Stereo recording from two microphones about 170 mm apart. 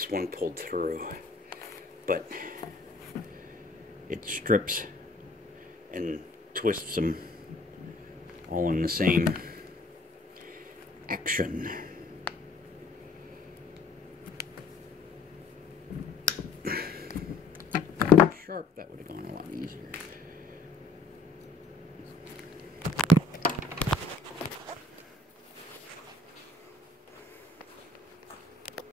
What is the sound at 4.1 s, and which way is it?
A man's voice, 55° right (ahead or behind).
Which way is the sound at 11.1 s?
55° right (ahead or behind).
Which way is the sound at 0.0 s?
60° right (ahead or behind).